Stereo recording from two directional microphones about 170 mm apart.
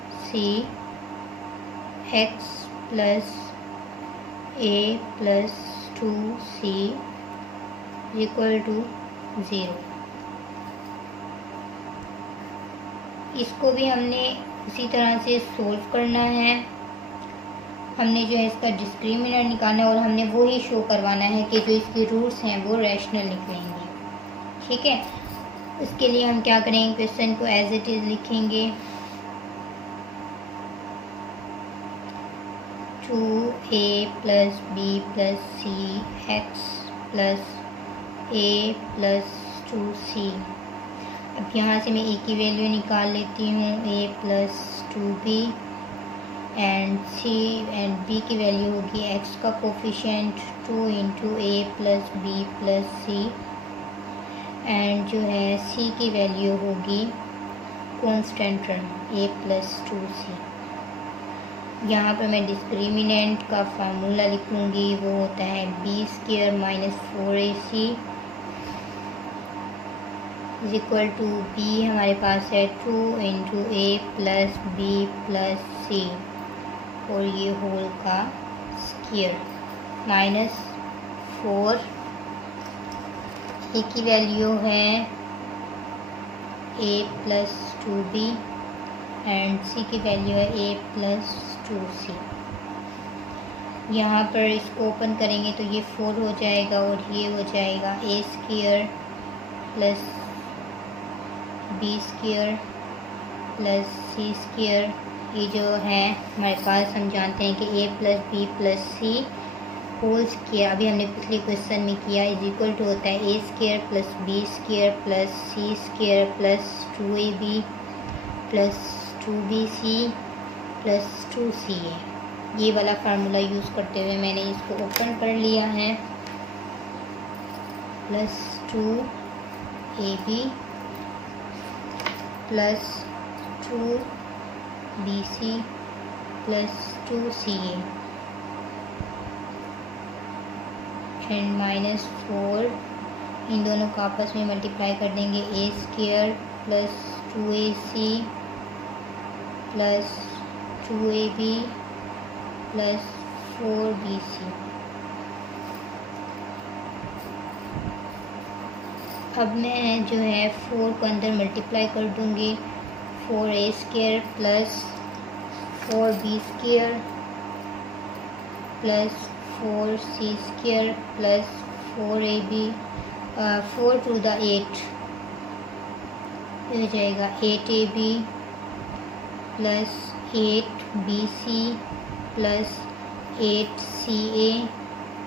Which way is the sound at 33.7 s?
45° left (ahead or behind).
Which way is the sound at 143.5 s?
35° left (ahead or behind).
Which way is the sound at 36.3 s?
40° left (ahead or behind).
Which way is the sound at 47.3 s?
45° left (ahead or behind).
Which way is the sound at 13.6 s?
45° left (ahead or behind).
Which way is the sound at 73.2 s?
45° left (ahead or behind).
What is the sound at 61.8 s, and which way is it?
Speech, 45° left (ahead or behind).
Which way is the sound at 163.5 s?
35° left (ahead or behind).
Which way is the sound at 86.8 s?
35° left (ahead or behind).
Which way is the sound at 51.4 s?
40° left (ahead or behind).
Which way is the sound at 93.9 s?
40° left (ahead or behind).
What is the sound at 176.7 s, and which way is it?
A child's voice, 35° left (ahead or behind).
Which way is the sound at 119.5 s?
45° left (ahead or behind).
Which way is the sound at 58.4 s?
45° left (ahead or behind).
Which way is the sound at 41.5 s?
45° left (ahead or behind).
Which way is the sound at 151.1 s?
35° left (ahead or behind).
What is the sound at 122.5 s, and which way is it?
A woman's voice, 40° left (ahead or behind).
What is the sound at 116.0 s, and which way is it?
Speech, 45° left (ahead or behind).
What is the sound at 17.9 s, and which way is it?
A woman's voice, 35° left (ahead or behind).